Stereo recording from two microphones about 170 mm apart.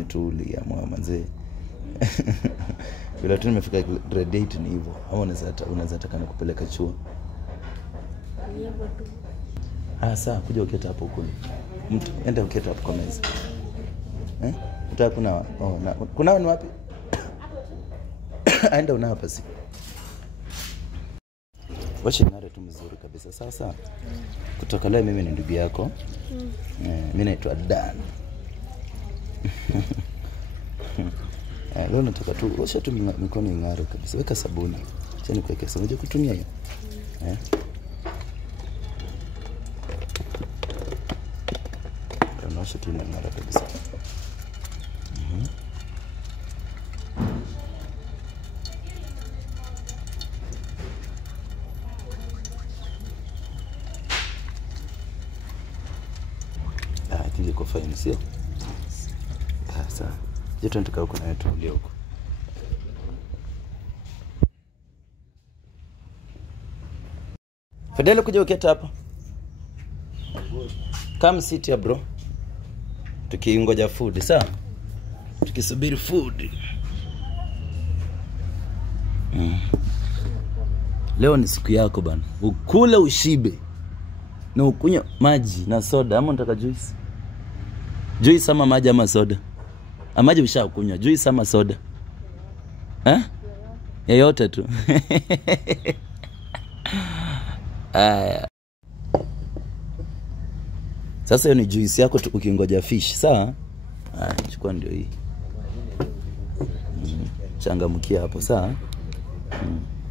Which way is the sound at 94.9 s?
30° left (ahead or behind).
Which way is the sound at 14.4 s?
60° left (ahead or behind).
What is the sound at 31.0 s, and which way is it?
Speech, 55° left (ahead or behind).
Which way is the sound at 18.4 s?
65° left (ahead or behind).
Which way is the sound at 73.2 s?
40° left (ahead or behind).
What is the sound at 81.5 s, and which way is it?
Speech, 30° left (ahead or behind).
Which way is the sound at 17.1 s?
50° left (ahead or behind).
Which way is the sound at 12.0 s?
60° left (ahead or behind).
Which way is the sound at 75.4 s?
40° left (ahead or behind).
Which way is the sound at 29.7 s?
65° left (ahead or behind).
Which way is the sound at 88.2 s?
25° left (ahead or behind).